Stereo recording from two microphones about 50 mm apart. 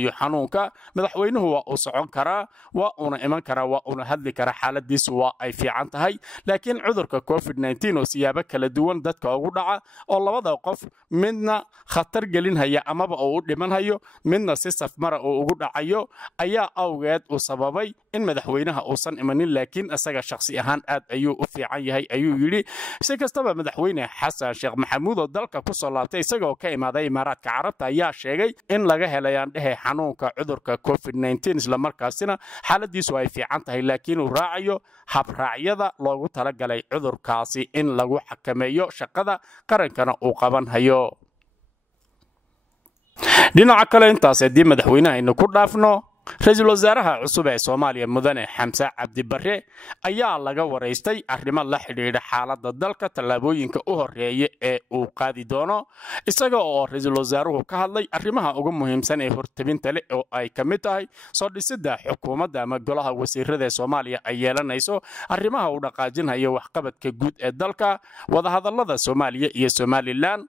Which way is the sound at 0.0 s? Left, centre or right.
Left.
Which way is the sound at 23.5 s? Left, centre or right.
Left.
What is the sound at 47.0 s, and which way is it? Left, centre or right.
Speech, left.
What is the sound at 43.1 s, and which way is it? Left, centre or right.
Speech, centre.